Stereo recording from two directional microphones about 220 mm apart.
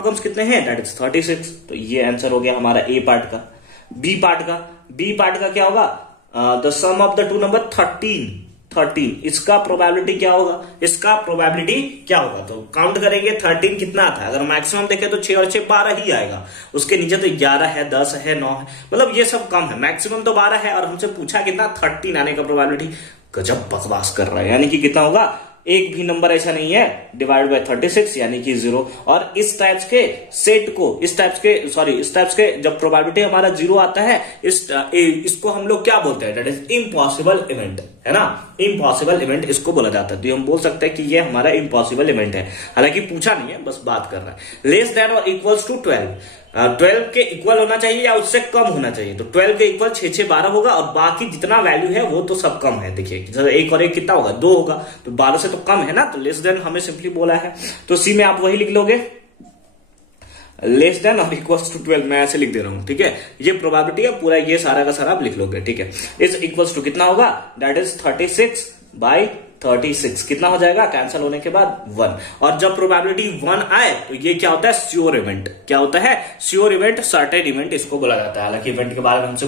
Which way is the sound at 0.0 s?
50° left (ahead or behind).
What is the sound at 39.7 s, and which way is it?
A man's voice, 50° left (ahead or behind).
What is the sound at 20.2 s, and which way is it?
Speech, 50° left (ahead or behind).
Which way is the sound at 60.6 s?
45° left (ahead or behind).